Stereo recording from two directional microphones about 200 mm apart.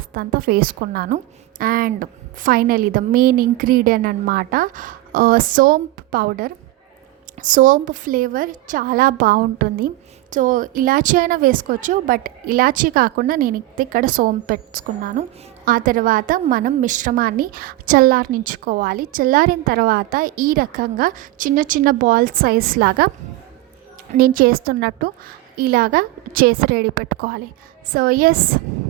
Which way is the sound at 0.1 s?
45° right (ahead or behind).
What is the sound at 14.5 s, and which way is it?
A woman's voice, 45° right (ahead or behind).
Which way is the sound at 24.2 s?
45° right (ahead or behind).